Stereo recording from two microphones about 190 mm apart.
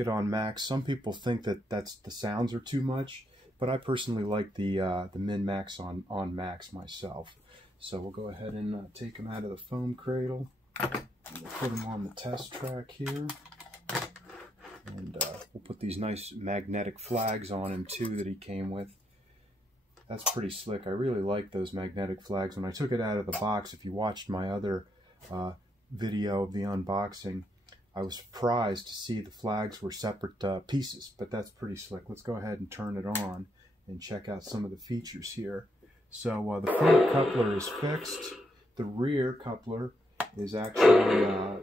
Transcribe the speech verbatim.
on max. Some people think that that's the sounds are too much, but I personally like the uh, the min max on on max myself. So we'll go ahead and uh, take them out of the foam cradle. We'll put them on the test track here, and uh, we'll put these nice magnetic flags on him too that he came with. That's pretty slick. I really like those magnetic flags. When I took it out of the box, if you watched my other uh, video of the unboxing, I was surprised to see the flags were separate uh, pieces, but that's pretty slick. Let's go ahead and turn it on and check out some of the features here. So uh, the front coupler is fixed. The rear coupler is actually uh,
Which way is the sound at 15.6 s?
30° right (ahead or behind).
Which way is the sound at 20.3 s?
30° right (ahead or behind).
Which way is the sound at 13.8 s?
Centre (ahead or behind).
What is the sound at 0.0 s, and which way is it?
Speech, 15° right (ahead or behind).